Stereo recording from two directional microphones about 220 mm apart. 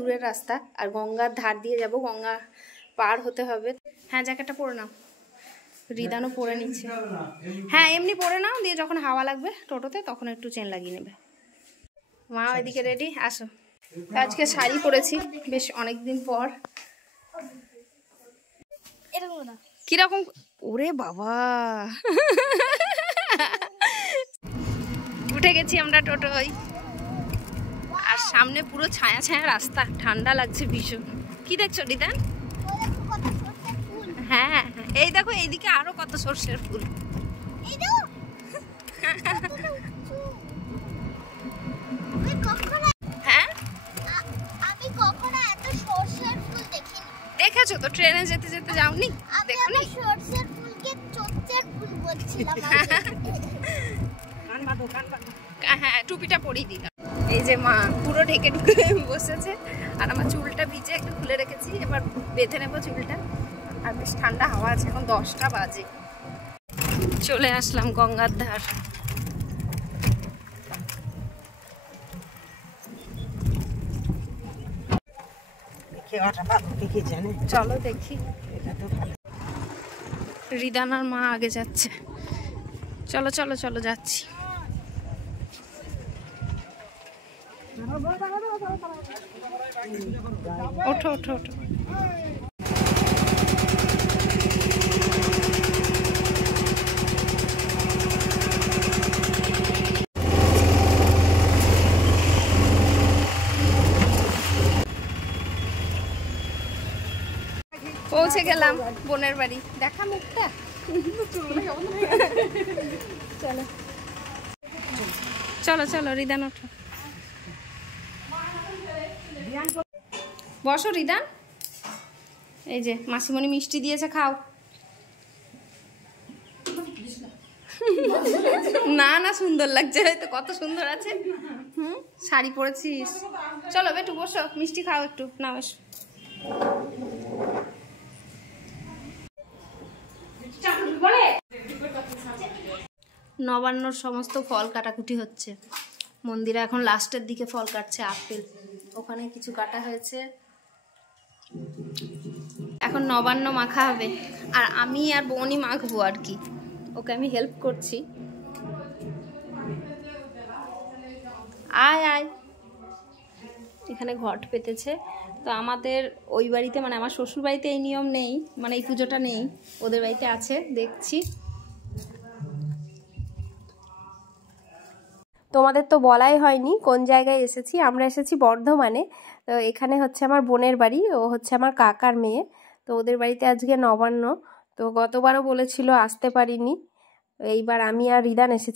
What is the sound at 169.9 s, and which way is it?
A woman's voice, 15° right (ahead or behind).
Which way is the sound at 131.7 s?
15° right (ahead or behind).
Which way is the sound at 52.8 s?
Centre (ahead or behind).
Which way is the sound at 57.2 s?
15° right (ahead or behind).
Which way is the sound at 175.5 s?
20° left (ahead or behind).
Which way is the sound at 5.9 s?
5° right (ahead or behind).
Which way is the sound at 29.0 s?
5° left (ahead or behind).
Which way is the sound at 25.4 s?
5° right (ahead or behind).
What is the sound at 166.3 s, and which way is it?
A woman's voice, 10° right (ahead or behind).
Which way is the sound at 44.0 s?
20° right (ahead or behind).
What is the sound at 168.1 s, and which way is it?
A woman's voice, 15° left (ahead or behind).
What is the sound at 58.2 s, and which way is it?
Speech, 30° right (ahead or behind).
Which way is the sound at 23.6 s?
Centre (ahead or behind).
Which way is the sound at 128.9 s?
5° right (ahead or behind).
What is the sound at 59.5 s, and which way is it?
Speech, 5° right (ahead or behind).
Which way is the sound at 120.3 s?
Centre (ahead or behind).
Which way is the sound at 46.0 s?
20° right (ahead or behind).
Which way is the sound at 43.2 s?
Centre (ahead or behind).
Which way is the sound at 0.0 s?
5° right (ahead or behind).